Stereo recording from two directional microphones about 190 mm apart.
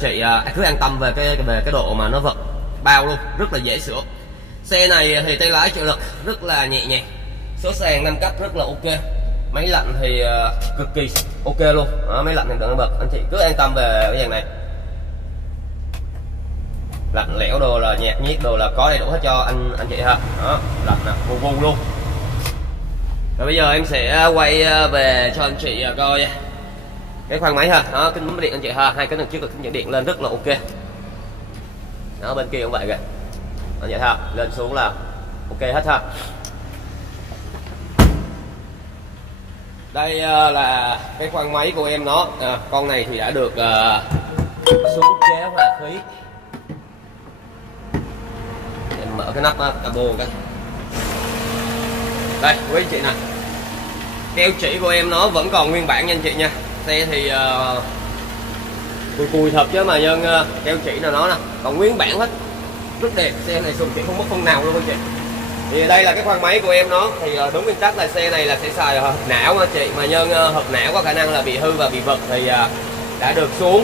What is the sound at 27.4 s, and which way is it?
A man's voice, 10° right (ahead or behind).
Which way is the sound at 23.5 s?
10° right (ahead or behind).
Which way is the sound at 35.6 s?
5° left (ahead or behind).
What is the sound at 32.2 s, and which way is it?
A man's voice, centre (ahead or behind).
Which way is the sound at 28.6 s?
Centre (ahead or behind).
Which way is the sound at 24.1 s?
5° left (ahead or behind).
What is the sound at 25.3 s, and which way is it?
Speech, 30° right (ahead or behind).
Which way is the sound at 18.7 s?
20° right (ahead or behind).